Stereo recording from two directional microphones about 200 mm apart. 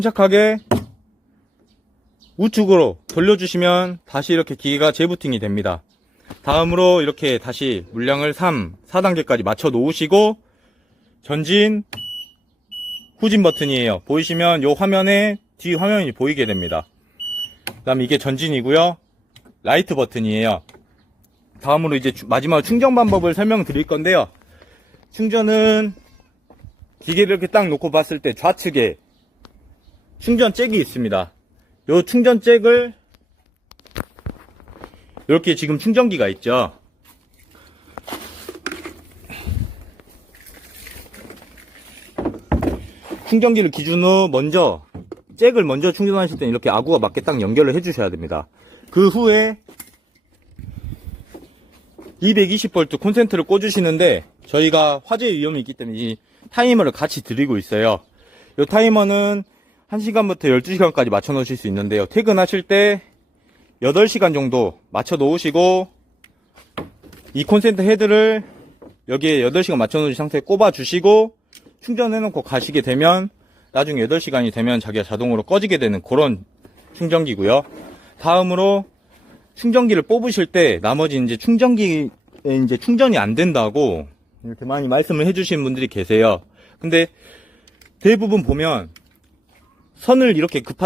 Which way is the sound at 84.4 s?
15° left (ahead or behind).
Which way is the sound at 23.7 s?
25° left (ahead or behind).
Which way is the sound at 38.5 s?
15° right (ahead or behind).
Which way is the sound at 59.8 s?
5° right (ahead or behind).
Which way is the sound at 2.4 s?
Centre (ahead or behind).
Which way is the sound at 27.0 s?
10° right (ahead or behind).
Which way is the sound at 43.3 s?
25° right (ahead or behind).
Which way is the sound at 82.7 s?
Centre (ahead or behind).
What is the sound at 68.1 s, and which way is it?
A man's voice, 5° right (ahead or behind).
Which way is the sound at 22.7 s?
10° right (ahead or behind).